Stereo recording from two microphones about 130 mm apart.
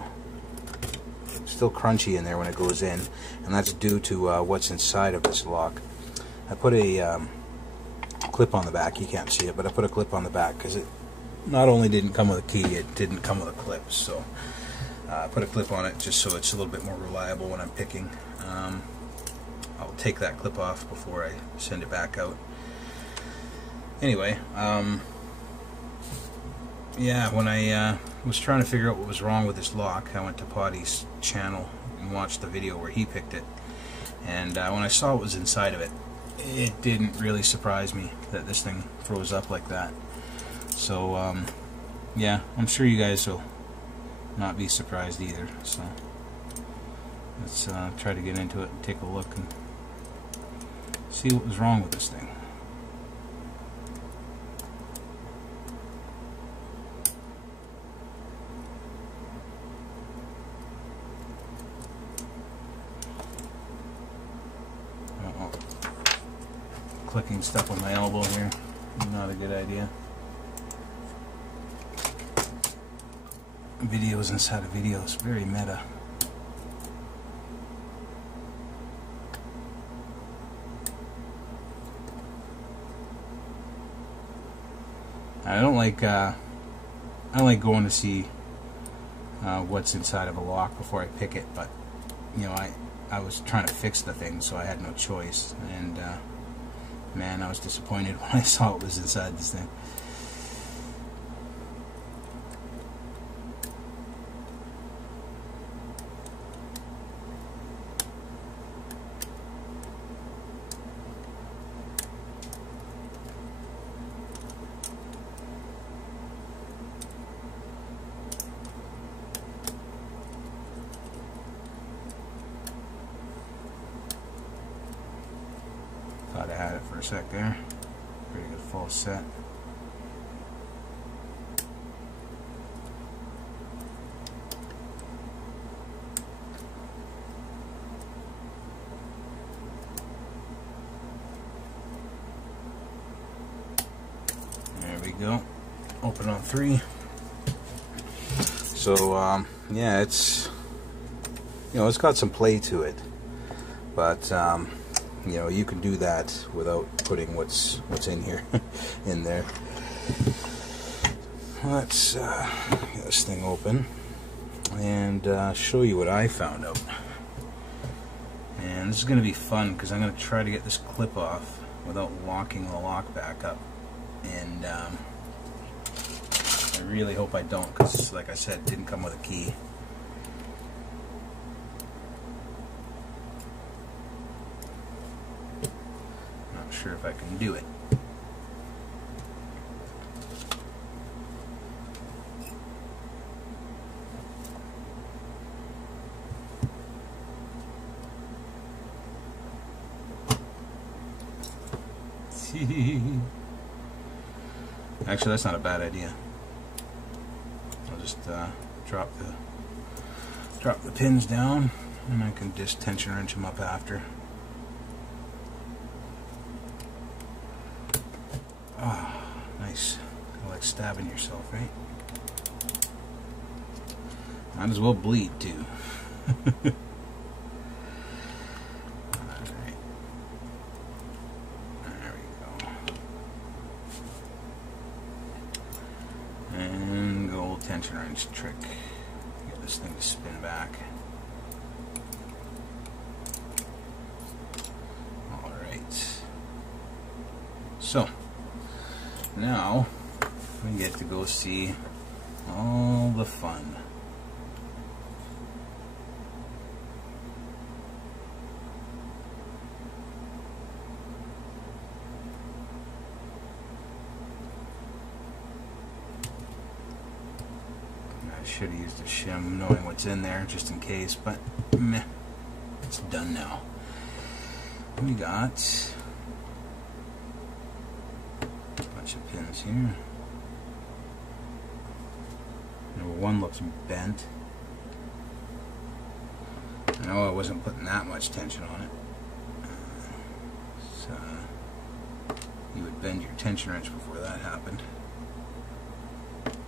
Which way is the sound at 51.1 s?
15° left (ahead or behind).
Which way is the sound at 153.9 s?
15° right (ahead or behind).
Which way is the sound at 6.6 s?
15° left (ahead or behind).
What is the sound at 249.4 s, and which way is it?
Speech, 30° left (ahead or behind).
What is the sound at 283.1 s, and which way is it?
Speech, 10° left (ahead or behind).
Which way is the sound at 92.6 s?
15° left (ahead or behind).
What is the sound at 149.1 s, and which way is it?
Speech, centre (ahead or behind).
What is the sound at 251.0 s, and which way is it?
Speech, 20° left (ahead or behind).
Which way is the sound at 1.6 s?
5° left (ahead or behind).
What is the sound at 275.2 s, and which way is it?
Speech, 20° left (ahead or behind).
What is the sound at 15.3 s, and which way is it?
Speech, 10° left (ahead or behind).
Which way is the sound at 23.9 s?
5° left (ahead or behind).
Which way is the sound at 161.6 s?
Centre (ahead or behind).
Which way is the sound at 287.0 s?
10° left (ahead or behind).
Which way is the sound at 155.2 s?
15° left (ahead or behind).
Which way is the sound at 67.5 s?
25° left (ahead or behind).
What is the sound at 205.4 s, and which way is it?
Speech, 5° left (ahead or behind).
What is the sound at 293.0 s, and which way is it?
Speech, 10° left (ahead or behind).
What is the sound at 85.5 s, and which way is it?
Speech, 15° left (ahead or behind).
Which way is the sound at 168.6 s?
10° left (ahead or behind).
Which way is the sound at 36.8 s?
15° left (ahead or behind).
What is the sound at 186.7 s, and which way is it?
Speech, 15° left (ahead or behind).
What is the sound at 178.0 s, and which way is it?
Speech, 15° left (ahead or behind).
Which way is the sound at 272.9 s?
Centre (ahead or behind).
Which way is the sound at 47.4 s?
10° left (ahead or behind).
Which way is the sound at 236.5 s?
20° left (ahead or behind).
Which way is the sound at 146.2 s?
15° left (ahead or behind).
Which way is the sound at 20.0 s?
Centre (ahead or behind).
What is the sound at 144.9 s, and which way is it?
Keys jangling, 20° left (ahead or behind).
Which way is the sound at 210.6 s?
15° left (ahead or behind).